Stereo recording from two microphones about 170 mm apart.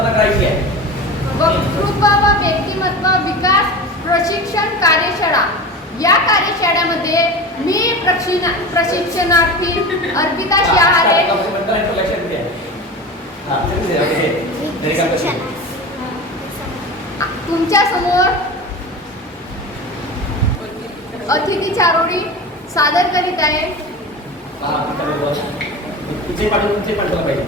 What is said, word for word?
वक्तृत्व व व्यक्तिमत्व विकास प्रशिक्षण कार्यशाळा। या कार्यशाळेमध्ये मी प्रशिक्षणार्थी अर्पिता शहारे तुमच्या समोर अतिथी चारोळी सादर करीत आहे।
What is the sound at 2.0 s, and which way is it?
A woman's voice, 20° left (ahead or behind).